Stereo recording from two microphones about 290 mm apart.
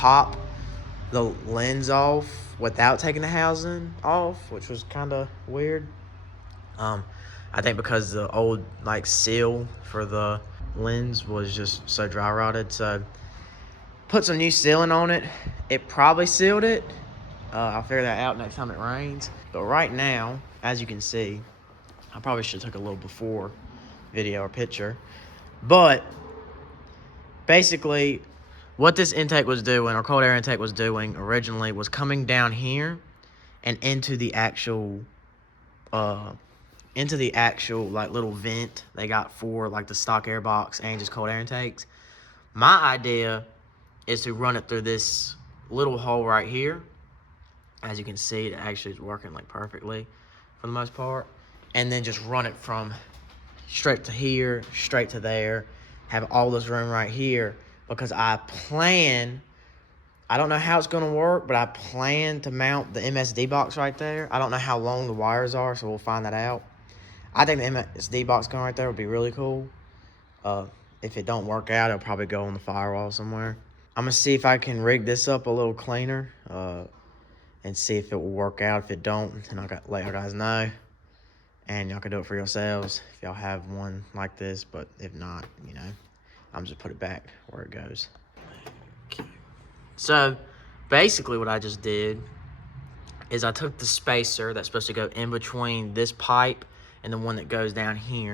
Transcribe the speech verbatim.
pop the lens off without taking the housing off, which was kind of weird. Um, I think because the old like seal for the lens was just so dry rotted. So put some new sealing on it. It probably sealed it. Uh, I'll figure that out next time it rains. But right now, as you can see, I probably should have took a little before video or picture. But basically, what this intake was doing, or cold air intake was doing originally, was coming down here and into the actual, uh, into the actual like little vent they got for like the stock air box and just cold air intakes. My idea is to run it through this little hole right here. As you can see, it actually is working like perfectly for the most part. And then just run it from straight to here, straight to there. Have all this room right here. Because I plan, I don't know how it's going to work, but I plan to mount the M S D box right there. I don't know how long the wires are, so we'll find that out. I think the M S D box going right there would be really cool. Uh, if it don't work out, it'll probably go on the firewall somewhere. I'm going to see if I can rig this up a little cleaner. Uh, and see if it will work out. If it don't, then I'll let you guys know. And y'all can do it for yourselves if y'all have one like this. But if not, you know, I'm just put it back where it goes. Okay. So basically what I just did is I took the spacer that's supposed to go in between this pipe and the one that goes down here.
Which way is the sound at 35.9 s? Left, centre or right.
Centre.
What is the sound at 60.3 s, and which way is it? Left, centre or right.
Speech, centre.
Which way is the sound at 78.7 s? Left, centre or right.
Centre.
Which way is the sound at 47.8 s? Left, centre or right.
Centre.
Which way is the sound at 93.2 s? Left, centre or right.
Centre.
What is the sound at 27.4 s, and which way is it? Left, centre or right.
Speech, centre.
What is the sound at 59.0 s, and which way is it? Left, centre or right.
Speech, centre.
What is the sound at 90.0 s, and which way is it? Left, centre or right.
Speech, centre.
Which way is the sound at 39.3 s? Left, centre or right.
Centre.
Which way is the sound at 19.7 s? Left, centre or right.
Centre.